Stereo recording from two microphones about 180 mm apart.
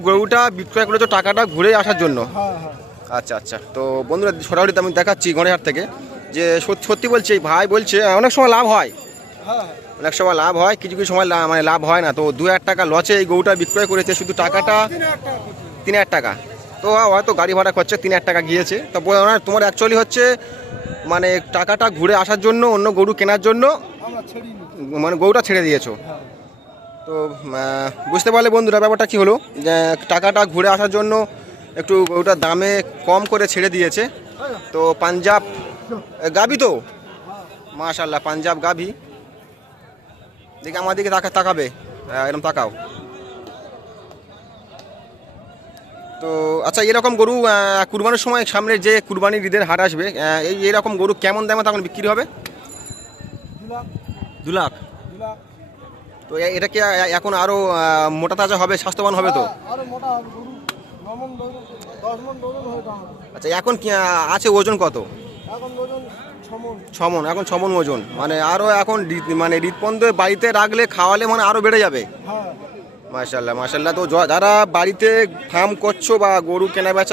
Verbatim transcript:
গরুটা বিক্রয় করেছো টাকাটা ঘুরে আসার জন্য? আচ্ছা আচ্ছা। তো বন্ধুরা সরাসরি আমি দেখাচ্ছি গড়েহাট থেকে, যে সত্যি সত্যি বলছি এই ভাই বলছে অনেক সময় লাভ হয়, অনেক সময় লাভ হয়, কিছু কিছু সময় মানে লাভ হয় না। তো দু হাজার টাকা লসে এই গরুটা বিক্রয় করেছে, শুধু টাকাটা তিন হাজার টাকা। তো হয়তো গাড়ি ভাড়া খরচা তিন হাজার টাকা গিয়েছে। তো তোমার অ্যাকচুয়ালি হচ্ছে মানে টাকাটা ঘুরে আসার জন্য অন্য গরু কেনার জন্য মানে গরুটা ছেড়ে দিয়েছো। তো বুঝতে পারলে বন্ধুরা ব্যাপারটা কী হলো, যে টাকাটা ঘুরে আসার জন্য একটু গরুটার দামে কম করে ছেড়ে দিয়েছে। তো পাঞ্জাব গাভি, তো মাশাআল্লাহ পাঞ্জাব গাভি। দেখে আমার দিকে তাকা তাকাবে এরকম তাকাও। তো আচ্ছা, এরকম গরু কুরবানির সময় সামনে যে কুরবানির ঈদের হাট আসবে, এই এরকম গরু কেমন দামে তখন বিক্রি হবে? দু লাখ। তো এটা কি এখন আরও মোটা তাজা হবে, স্বাস্থ্যবান হবে? তো আচ্ছা, এখন কি আছে ওজন কত? ছমন, এখন ছমন ওজন, মানে আরও এখন মানে ঈদ পর্যন্ত বাড়িতে রাখলে খাওয়ালে মানে আরও বেড়ে যাবে। মাশাআল্লাহ মাশাআল্লাহ। তো যারা বাড়িতে ফার্ম করছো বা গরু কেনা বেচা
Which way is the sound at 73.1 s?
5° right (ahead or behind).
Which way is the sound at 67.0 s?
Centre (ahead or behind).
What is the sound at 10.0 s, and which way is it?
Speech, 5° right (ahead or behind).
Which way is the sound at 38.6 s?
5° right (ahead or behind).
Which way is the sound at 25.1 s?
5° right (ahead or behind).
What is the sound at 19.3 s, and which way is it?
Speech, 15° right (ahead or behind).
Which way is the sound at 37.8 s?
5° right (ahead or behind).